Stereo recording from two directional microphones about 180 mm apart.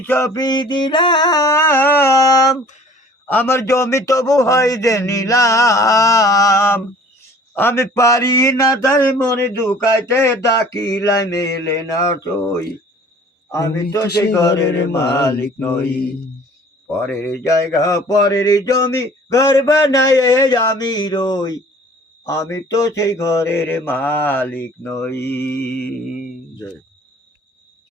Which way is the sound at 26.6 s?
15° left (ahead or behind).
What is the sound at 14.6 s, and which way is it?
Mantra, 65° left (ahead or behind).